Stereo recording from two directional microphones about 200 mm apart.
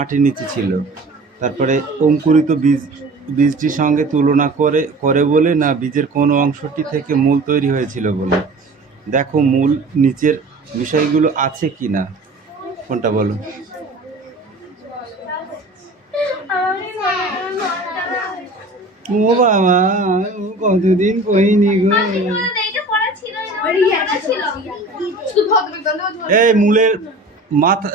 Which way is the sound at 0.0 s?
40° right (ahead or behind).